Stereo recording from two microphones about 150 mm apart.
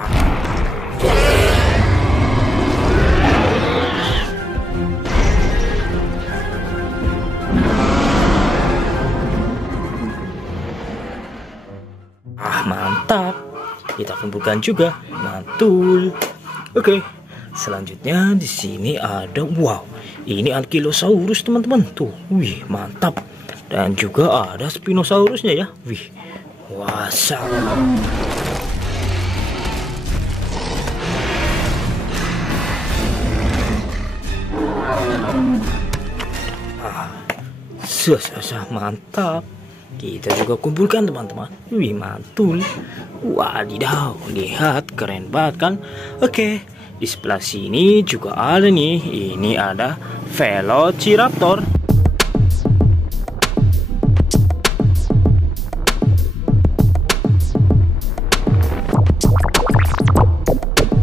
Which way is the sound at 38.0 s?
5° right (ahead or behind).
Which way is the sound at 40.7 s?
Centre (ahead or behind).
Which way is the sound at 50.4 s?
5° right (ahead or behind).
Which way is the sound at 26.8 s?
5° right (ahead or behind).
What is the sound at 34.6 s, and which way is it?
Music, centre (ahead or behind).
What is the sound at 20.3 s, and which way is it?
Speech, 5° right (ahead or behind).